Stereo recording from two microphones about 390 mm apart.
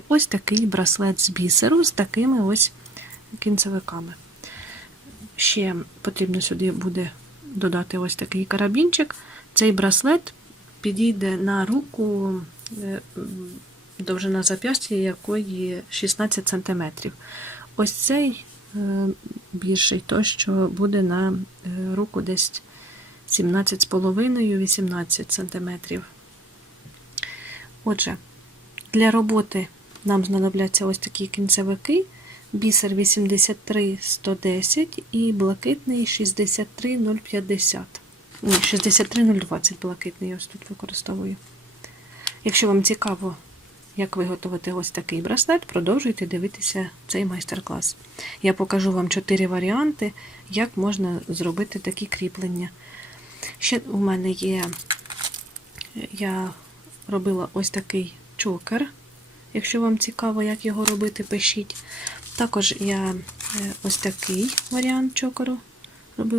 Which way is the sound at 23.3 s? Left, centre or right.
Centre.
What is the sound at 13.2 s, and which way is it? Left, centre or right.
Speech, centre.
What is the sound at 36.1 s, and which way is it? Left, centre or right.
Speech, right.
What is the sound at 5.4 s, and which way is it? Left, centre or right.
Speech, centre.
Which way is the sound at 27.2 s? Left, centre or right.
Centre.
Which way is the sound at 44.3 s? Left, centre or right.
Centre.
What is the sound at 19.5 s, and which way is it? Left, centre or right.
Speech, centre.